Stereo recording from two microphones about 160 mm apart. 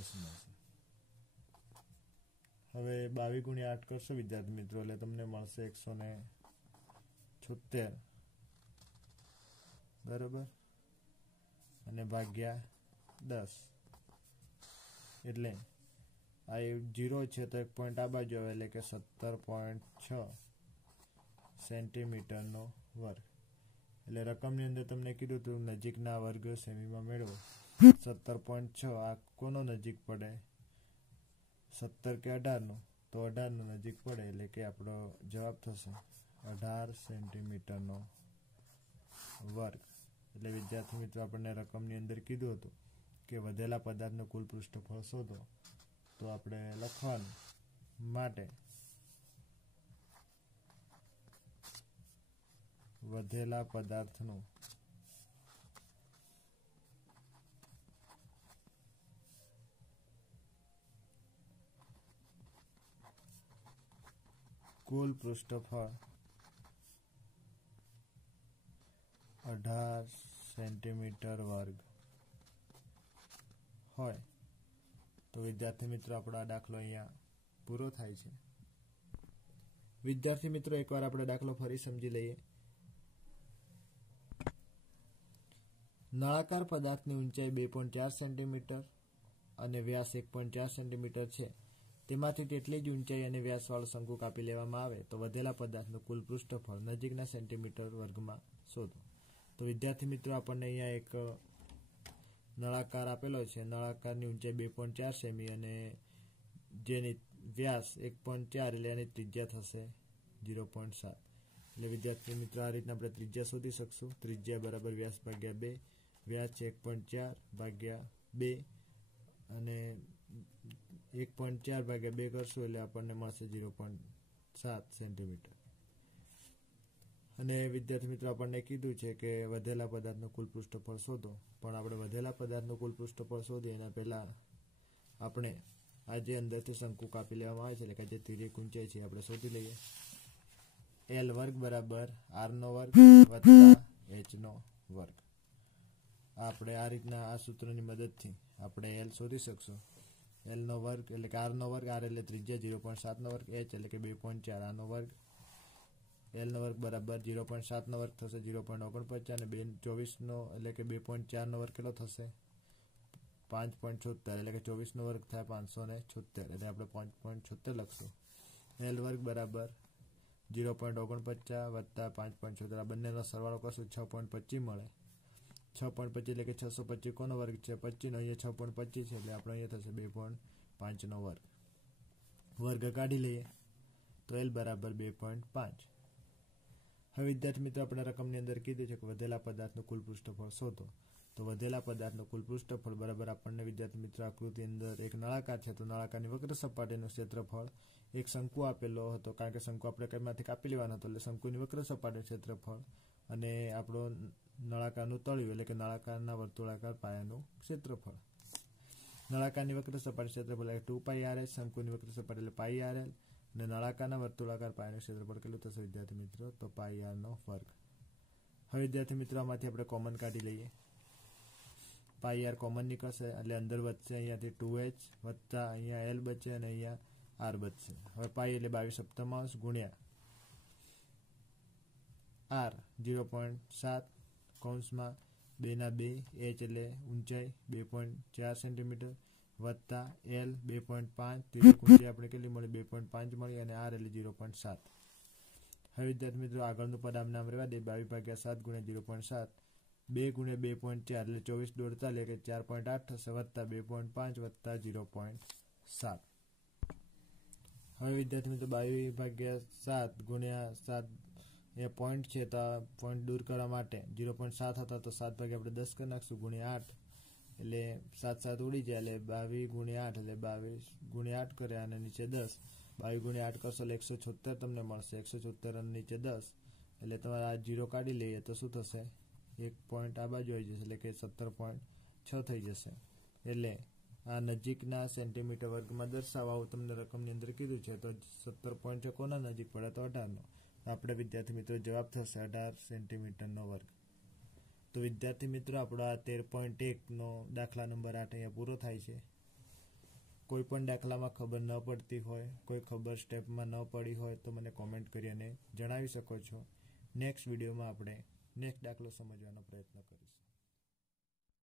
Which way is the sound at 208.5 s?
15° left (ahead or behind).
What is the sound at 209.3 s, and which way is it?
A man's voice, 40° left (ahead or behind).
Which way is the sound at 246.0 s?
40° left (ahead or behind).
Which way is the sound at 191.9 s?
40° left (ahead or behind).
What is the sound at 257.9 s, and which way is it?
Speech, 40° left (ahead or behind).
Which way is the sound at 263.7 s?
40° left (ahead or behind).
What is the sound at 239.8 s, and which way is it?
Speech, 40° left (ahead or behind).